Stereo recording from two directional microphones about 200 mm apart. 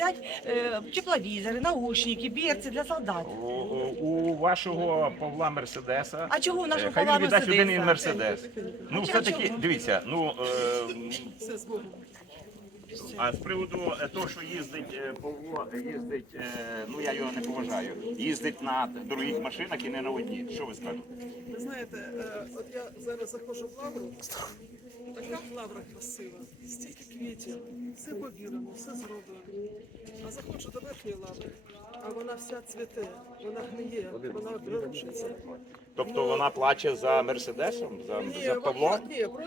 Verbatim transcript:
тепловізори, наушники, берці для солдат. У, у вашого Павла Мерседеса. А чого у нашого Павла Мерседеса? Хай він віддасть один Мерседес. Ну, все-таки, дивіться, ну... А з приводу того, що їздить Павло, їздить, ну я його не поважаю, їздить на дорогих машинах і не на одній. Що ви скажете? Ви знаєте, от я зараз заходжу в Лавру, така Лавра красива, стільки квітів, все повірено, все зроблено. А заходжу до верхньої Лаври, а вона вся цвіте, вона гниє, вона обрушиться. Тобто вона плаче за Мерседесом, за, за Павлом? Ні,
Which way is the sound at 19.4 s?
Centre (ahead or behind).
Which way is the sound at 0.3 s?
15° left (ahead or behind).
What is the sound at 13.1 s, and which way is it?
A man's voice, 10° right (ahead or behind).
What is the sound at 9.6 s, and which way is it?
A man's voice, 15° right (ahead or behind).